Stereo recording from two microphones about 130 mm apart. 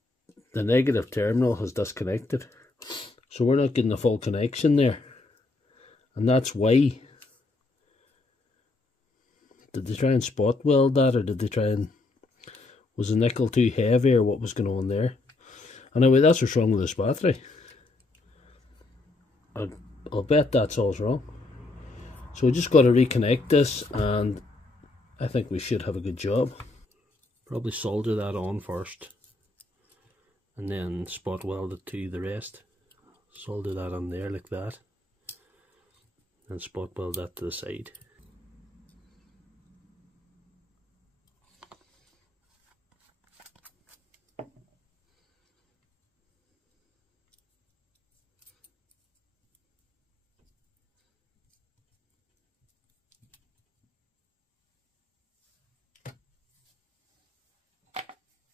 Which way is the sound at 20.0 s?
45° left (ahead or behind).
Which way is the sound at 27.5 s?
10° right (ahead or behind).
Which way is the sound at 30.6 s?
15° right (ahead or behind).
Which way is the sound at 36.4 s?
10° right (ahead or behind).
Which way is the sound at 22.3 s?
65° left (ahead or behind).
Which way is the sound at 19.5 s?
20° left (ahead or behind).